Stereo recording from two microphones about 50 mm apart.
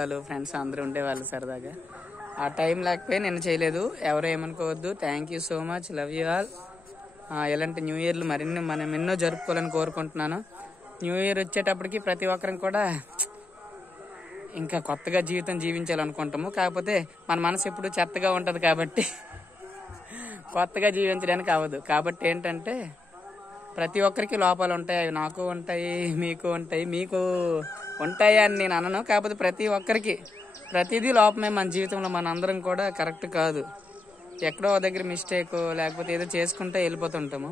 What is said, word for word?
వాళ్ళు ఫ్రెండ్స్ అందరూ ఉండేవాళ్ళు సరదాగా. ఆ టైం లేకపోయి నేను చేయలేదు, ఎవరో ఏమనుకోవద్దు. Thank you so much, love you all. ఇలాంటి న్యూ ఇయర్లు మరిన్ని మనం ఎన్నో జరుపుకోవాలని కోరుకుంటున్నాను. న్యూ ఇయర్ వచ్చేటప్పటికి ప్రతి ఒక్కరం కూడా ఇంకా కొత్తగా జీవితం జీవించాలనుకుంటాము. కాకపోతే మన మనసు ఎప్పుడు చెత్తగా ఉంటుంది కాబట్టి కొత్తగా జీవించడానికి అవ్వదు. కాబట్టి ఏంటంటే ప్రతి ఒక్కరికి లోపాలు ఉంటాయి, అవి నాకు ఉంటాయి, మీకు ఉంటాయి. మీకు ఉంటాయి అని నేను అనను, కాకపోతే ప్రతి ఒక్కరికి ప్రతిదీ లోపమే మన జీవితంలో. మన అందరం కూడా కరెక్ట్ కాదు, ఎక్కడో దగ్గర మిస్టేక్ లేకపోతే ఏదో చేసుకుంటే వెళ్ళిపోతుంటాము.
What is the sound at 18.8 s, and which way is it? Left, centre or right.
Speech, centre.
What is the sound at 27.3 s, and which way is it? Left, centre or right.
Speech, right.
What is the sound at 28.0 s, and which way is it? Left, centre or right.
Speech, right.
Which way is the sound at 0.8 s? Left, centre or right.
Right.